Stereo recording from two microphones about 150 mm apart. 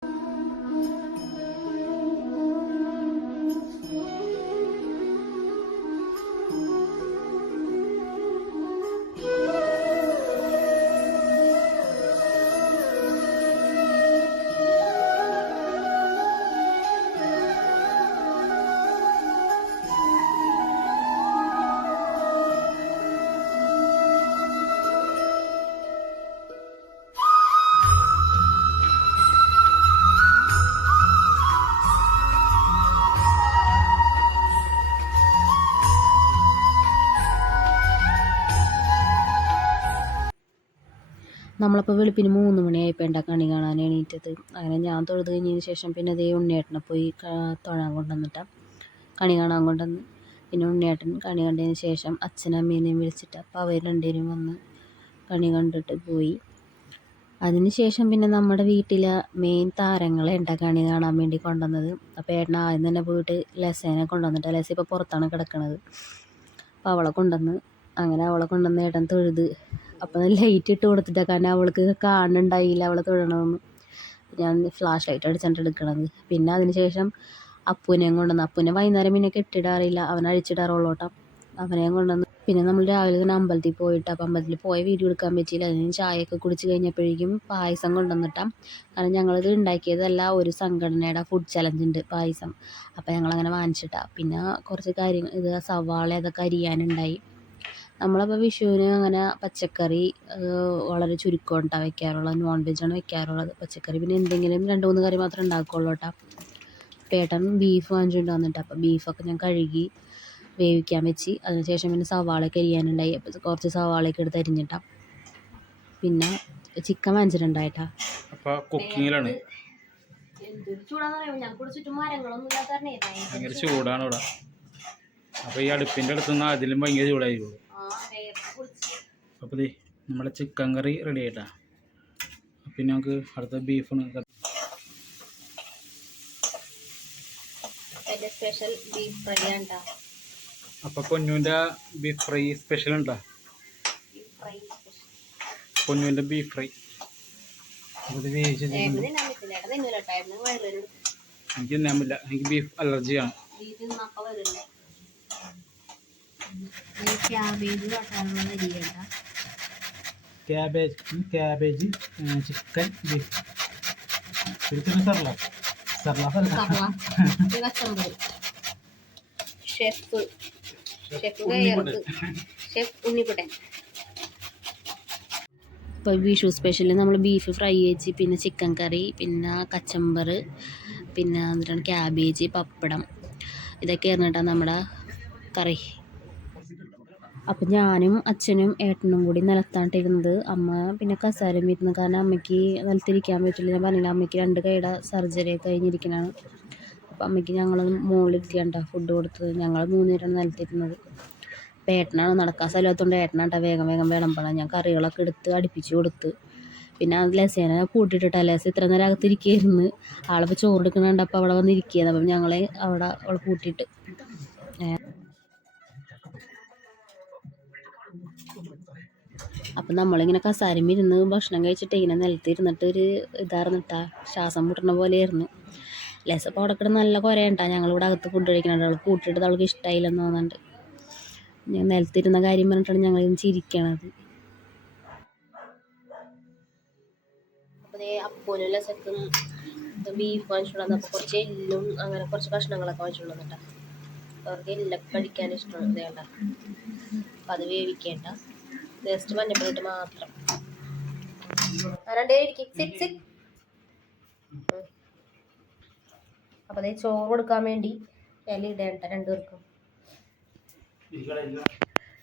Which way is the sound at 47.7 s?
30° left (ahead or behind).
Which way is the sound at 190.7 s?
40° left (ahead or behind).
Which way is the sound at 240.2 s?
5° left (ahead or behind).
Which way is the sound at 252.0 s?
10° left (ahead or behind).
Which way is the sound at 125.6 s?
Centre (ahead or behind).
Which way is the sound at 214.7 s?
35° left (ahead or behind).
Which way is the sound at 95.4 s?
30° left (ahead or behind).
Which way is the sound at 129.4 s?
Centre (ahead or behind).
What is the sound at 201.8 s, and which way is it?
Speech, 40° left (ahead or behind).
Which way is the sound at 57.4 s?
30° left (ahead or behind).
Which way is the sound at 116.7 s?
25° left (ahead or behind).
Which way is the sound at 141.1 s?
5° right (ahead or behind).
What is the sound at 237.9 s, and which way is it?
Speech, 5° left (ahead or behind).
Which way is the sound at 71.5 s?
25° left (ahead or behind).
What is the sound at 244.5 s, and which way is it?
Speech, 5° left (ahead or behind).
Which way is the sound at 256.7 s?
10° left (ahead or behind).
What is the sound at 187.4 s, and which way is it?
Speech, 40° left (ahead or behind).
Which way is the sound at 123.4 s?
Centre (ahead or behind).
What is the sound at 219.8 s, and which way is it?
Speech, 45° left (ahead or behind).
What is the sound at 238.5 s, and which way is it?
A woman's voice, 10° left (ahead or behind).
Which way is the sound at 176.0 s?
35° left (ahead or behind).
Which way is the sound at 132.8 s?
Centre (ahead or behind).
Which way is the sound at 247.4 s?
5° left (ahead or behind).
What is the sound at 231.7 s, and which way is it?
Speech, 45° left (ahead or behind).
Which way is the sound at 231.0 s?
30° left (ahead or behind).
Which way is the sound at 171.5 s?
Centre (ahead or behind).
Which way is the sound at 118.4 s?
5° right (ahead or behind).